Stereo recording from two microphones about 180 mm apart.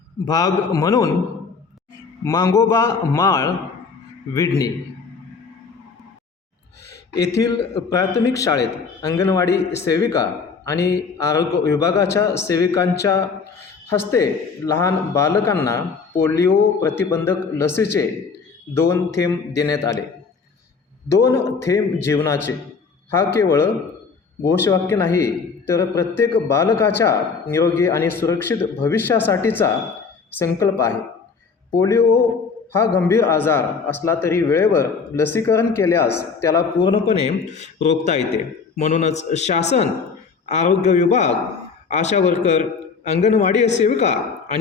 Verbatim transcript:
भाग म्हणून मांगोबा माळ विडणी येथील प्राथमिक शाळेत अंगणवाडी सेविका आणि आरोग्य विभागाच्या सेविकांच्या हस्ते लहान बालकांना पोलिओ प्रतिबंधक लसीचे दोन थेंब देण्यात आले. दोन थेंब जीवनाचे हा केवळ घोषवाक्य नाही, तर प्रत्येक बालकाच्या निरोगी आणि सुरक्षित भविष्यासाठीचा संकल्प आहे. पोलिओ हा गंभीर आजार असला तरी वेळेवर लसीकरण केल्यास त्याला पूर्णपणे रोखता येते. म्हणूनच शासन, आरोग्य विभाग, आशा वर्कर, अंगणवाडी सेविका आणि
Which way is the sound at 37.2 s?
40° left (ahead or behind).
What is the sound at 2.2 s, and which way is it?
A man's voice, 20° left (ahead or behind).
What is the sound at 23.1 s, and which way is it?
A man's voice, 15° left (ahead or behind).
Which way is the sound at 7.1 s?
20° left (ahead or behind).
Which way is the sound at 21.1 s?
15° left (ahead or behind).